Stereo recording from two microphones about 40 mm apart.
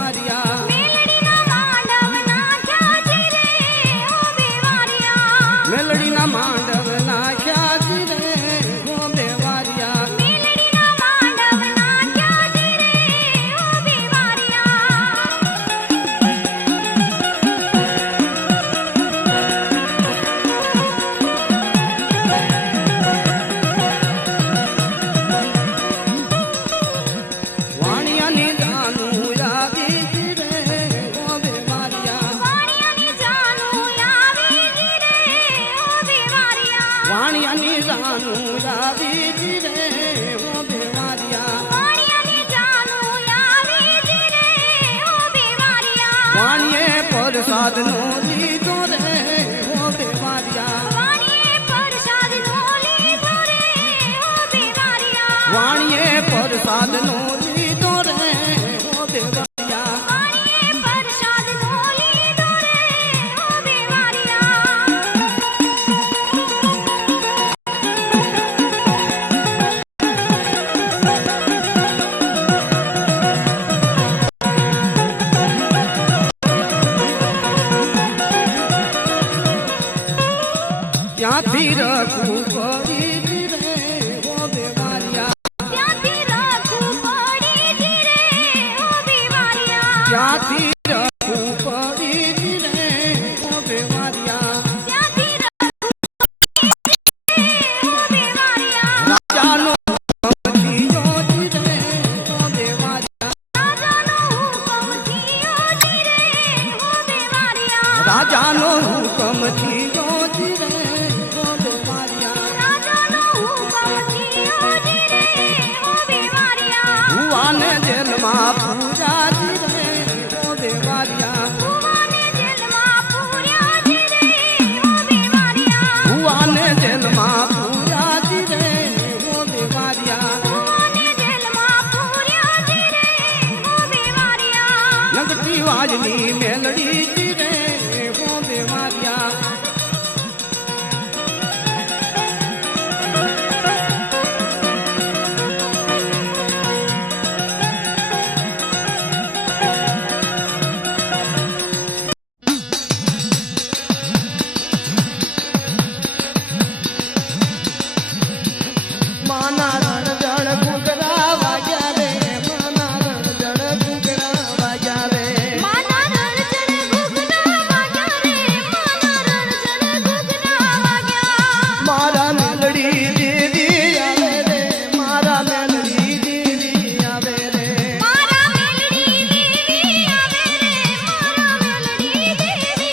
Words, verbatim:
મેલડીના માંડવ નાખ્યા જી રે ઓ બેવારિયા મેલડીના માંડવ નાખ્યા જી રે ઓ બેવારિયા વાણિયાની જાનું યાદી જી રે ઓ બેવારિયા વાણિયાની જાનું યાદી જી રે વાણિયાની જાનું યાદી જી રે ઓ બેવારિયા વાણિયાની જાનું યાદી જી રે ઓ બેવારિયા વાણિયે પ્રસાદનો લીધો રે ઓ બેવારિયા વાણિયે પ્રસાદનો લીધો રે ઓ બેવારિયા વાણિયે પ્રસાદનો લીધો રે ઓ બેવારિયા વાણિયે પ્રસાદનો લીધો રે ઓ બેવારિયા ત્યાંથી રખું પડી જી રે ઓ બેવારિયા ત્યાંથી રખું પડી જી રે ઓ બેવારિયા ત્યાંથી રખું પડી જી રે ઓ બેવારિયા ત્યાંથી રખું પડી જી રે ઓ બેવારિયા રાજાનો હુકમ થયો જી રે ઓ બેવારિયા રાજાનો હુકમ થયો જી રે ઓ બેવારિયા રાજાનો હુકમ થયો જી રે ભુવાને જેલમાં પૂર્યા જી રે ઓ બેવારિયા ભુવાને જેલમાં પૂર્યા જી રે ઓ બેવારિયા ભુવાને જેલમાં પૂર્યા જી રે ઓ બેવારિયા ભુવાને જેલમાં પૂર્યા જી રે ઓ બેવારિયા નગટી વાજની મેલડી જી રે ઓ બેવારિયા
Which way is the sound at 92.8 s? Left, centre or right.
Left.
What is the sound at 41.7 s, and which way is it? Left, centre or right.
Music, left.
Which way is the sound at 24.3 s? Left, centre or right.
Left.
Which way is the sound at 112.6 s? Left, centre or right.
Left.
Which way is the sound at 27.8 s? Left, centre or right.
Left.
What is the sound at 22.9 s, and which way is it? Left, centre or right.
Music, left.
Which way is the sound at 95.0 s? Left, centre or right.
Left.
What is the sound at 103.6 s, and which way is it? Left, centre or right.
Music, left.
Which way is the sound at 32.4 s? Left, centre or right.
Left.